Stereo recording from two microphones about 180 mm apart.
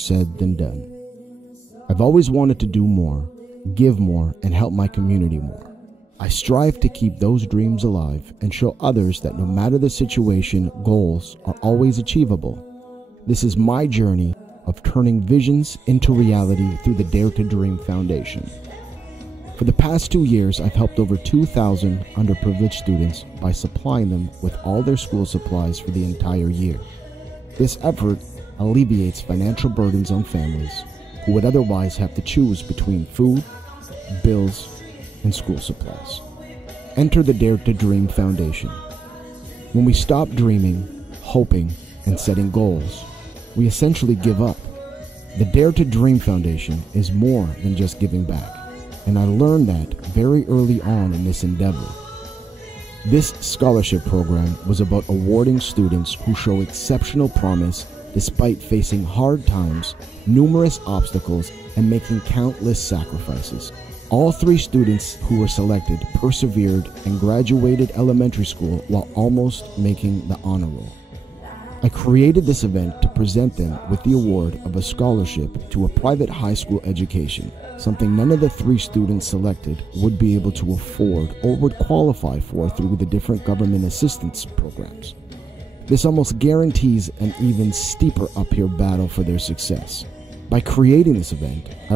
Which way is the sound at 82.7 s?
30° left (ahead or behind).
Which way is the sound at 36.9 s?
35° left (ahead or behind).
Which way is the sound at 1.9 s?
35° left (ahead or behind).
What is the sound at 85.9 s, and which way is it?
Speech, 35° left (ahead or behind).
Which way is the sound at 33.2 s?
15° left (ahead or behind).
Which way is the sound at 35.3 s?
Centre (ahead or behind).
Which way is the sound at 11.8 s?
35° left (ahead or behind).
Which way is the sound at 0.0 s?
35° left (ahead or behind).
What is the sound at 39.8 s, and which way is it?
Speech, 35° left (ahead or behind).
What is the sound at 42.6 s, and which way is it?
Speech, 10° left (ahead or behind).